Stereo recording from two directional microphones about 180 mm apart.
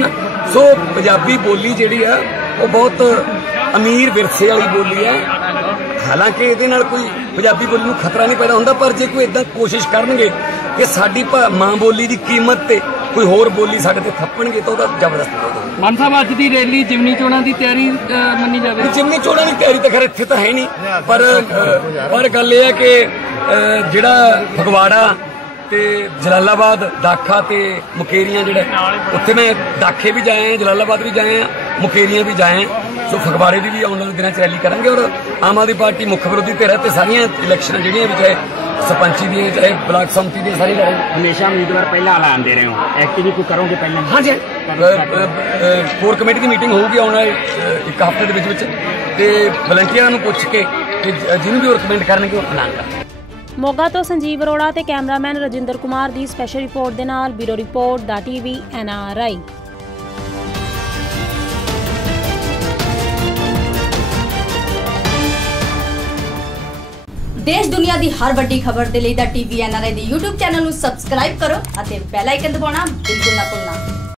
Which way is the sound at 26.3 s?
35° right (ahead or behind).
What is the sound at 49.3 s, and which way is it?
A man's voice, 35° right (ahead or behind).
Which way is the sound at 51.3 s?
25° right (ahead or behind).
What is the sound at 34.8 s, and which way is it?
A man's voice, 30° right (ahead or behind).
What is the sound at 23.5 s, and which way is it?
A man's voice, 30° right (ahead or behind).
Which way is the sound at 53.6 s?
Centre (ahead or behind).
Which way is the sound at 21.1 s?
15° right (ahead or behind).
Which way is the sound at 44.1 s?
30° right (ahead or behind).